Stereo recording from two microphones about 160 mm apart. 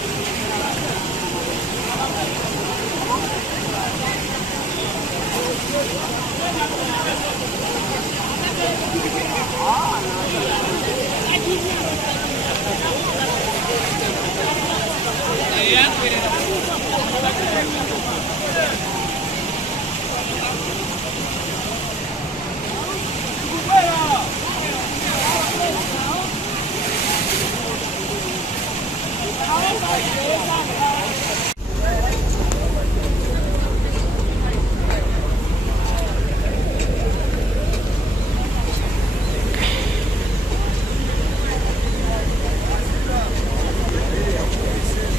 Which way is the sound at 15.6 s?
45° left (ahead or behind).